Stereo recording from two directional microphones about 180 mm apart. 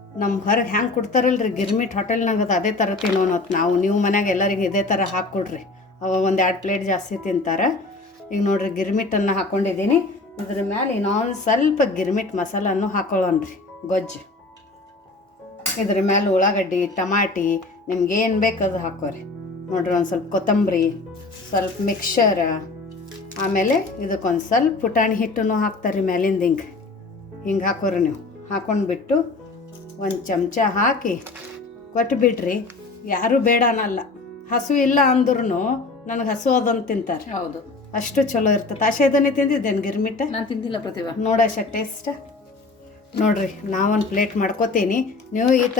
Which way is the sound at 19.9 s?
45° left (ahead or behind).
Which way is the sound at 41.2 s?
45° left (ahead or behind).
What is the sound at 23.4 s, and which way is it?
Speech, 45° left (ahead or behind).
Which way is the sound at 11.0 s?
40° left (ahead or behind).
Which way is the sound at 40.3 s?
30° left (ahead or behind).